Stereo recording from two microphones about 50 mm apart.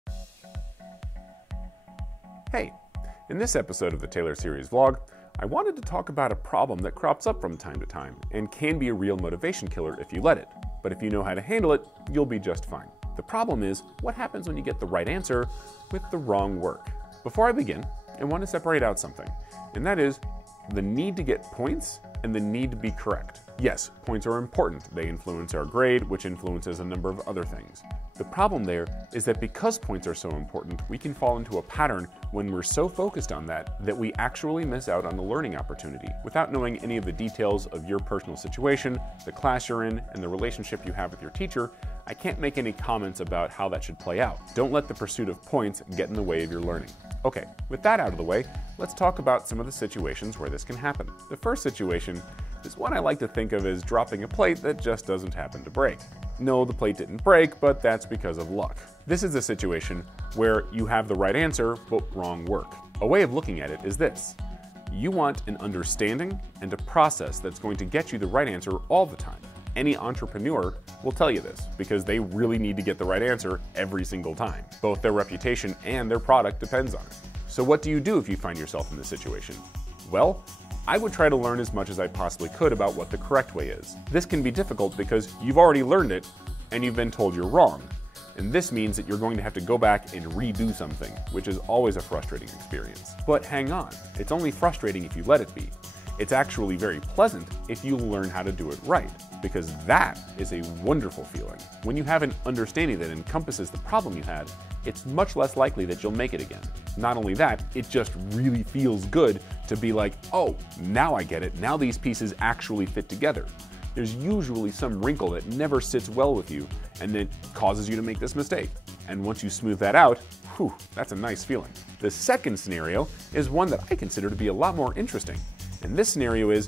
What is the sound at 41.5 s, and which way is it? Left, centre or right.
Speech, centre.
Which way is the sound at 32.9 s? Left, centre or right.
Centre.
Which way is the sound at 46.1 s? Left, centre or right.
Centre.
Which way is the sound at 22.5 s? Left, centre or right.
Centre.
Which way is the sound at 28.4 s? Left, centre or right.
Left.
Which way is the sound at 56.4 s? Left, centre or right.
Left.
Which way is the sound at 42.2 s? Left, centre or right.
Left.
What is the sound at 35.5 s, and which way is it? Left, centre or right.
Speech, centre.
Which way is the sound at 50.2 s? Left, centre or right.
Centre.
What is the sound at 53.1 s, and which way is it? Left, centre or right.
Speech, centre.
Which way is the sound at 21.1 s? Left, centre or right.
Left.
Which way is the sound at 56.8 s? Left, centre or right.
Left.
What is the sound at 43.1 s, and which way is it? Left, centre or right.
Speech, centre.